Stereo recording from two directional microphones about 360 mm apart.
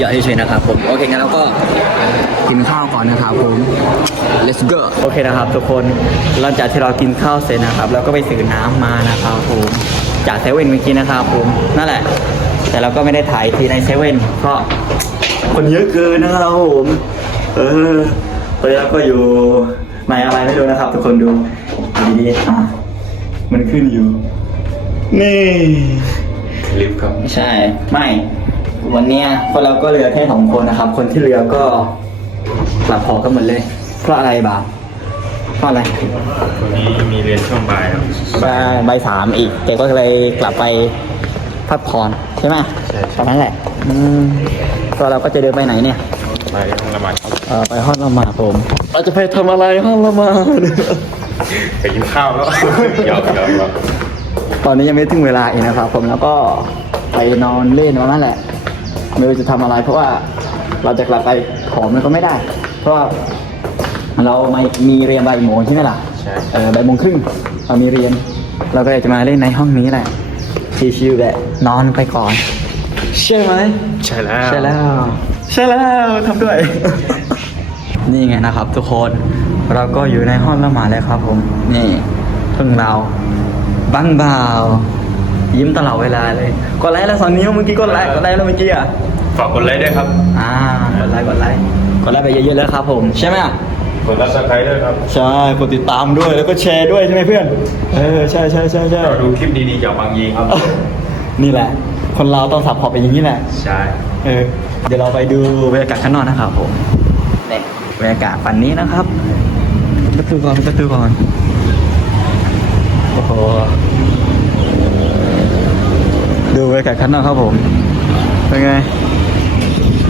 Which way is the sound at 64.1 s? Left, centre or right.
Centre.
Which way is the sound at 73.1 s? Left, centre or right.
Left.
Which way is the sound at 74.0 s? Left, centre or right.
Centre.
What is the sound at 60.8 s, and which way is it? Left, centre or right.
Speech, centre.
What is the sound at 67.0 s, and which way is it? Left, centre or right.
A man's voice, centre.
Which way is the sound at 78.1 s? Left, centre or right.
Centre.